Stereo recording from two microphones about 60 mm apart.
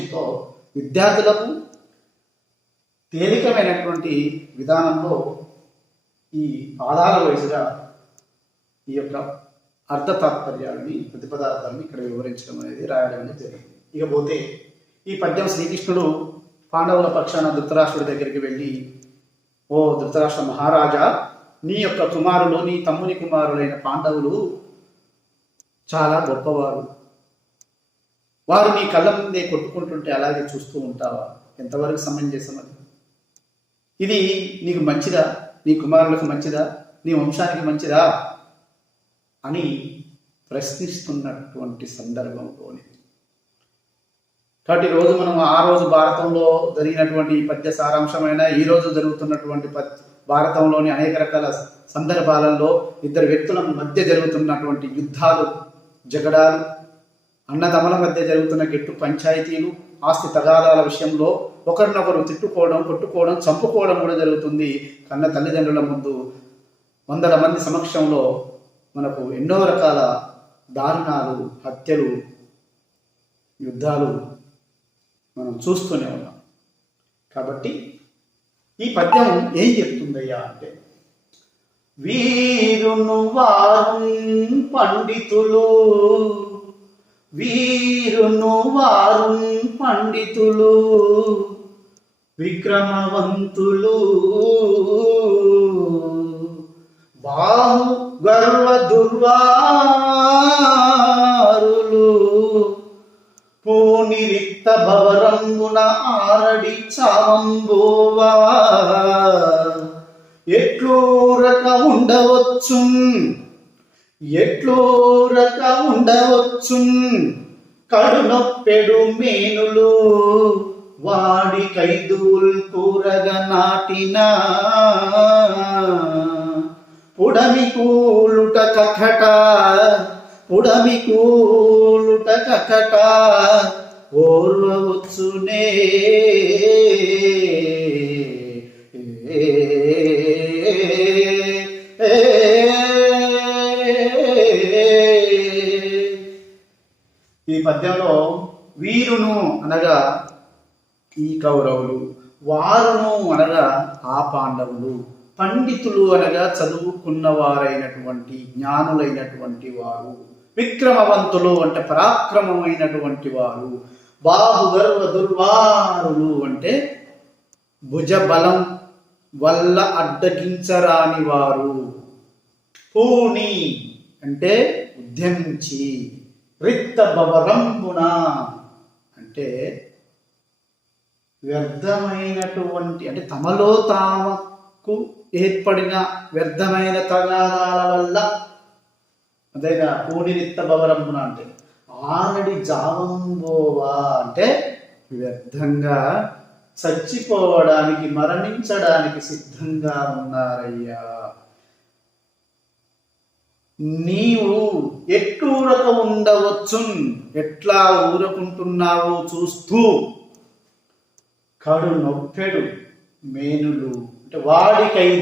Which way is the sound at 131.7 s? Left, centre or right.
Centre.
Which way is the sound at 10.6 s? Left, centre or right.
Centre.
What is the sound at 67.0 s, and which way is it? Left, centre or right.
A man's voice, right.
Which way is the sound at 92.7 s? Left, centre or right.
Centre.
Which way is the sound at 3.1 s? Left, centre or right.
Centre.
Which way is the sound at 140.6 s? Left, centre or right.
Centre.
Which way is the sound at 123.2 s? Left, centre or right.
Right.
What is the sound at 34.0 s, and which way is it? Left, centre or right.
A man's voice, centre.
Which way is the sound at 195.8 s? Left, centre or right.
Centre.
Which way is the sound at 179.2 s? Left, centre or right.
Centre.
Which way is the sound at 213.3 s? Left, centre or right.
Centre.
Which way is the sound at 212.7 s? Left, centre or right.
Centre.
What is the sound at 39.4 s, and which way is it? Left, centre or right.
A man's voice, centre.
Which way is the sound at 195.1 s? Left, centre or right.
Centre.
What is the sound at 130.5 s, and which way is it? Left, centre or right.
Speech, centre.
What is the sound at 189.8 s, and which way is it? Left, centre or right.
A man's voice, centre.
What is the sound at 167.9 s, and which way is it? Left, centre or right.
A man's voice, right.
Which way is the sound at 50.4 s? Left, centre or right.
Centre.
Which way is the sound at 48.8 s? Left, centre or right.
Centre.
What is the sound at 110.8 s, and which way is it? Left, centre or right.
Male singing, centre.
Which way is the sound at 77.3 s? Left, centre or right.
Centre.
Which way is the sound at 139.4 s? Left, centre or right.
Centre.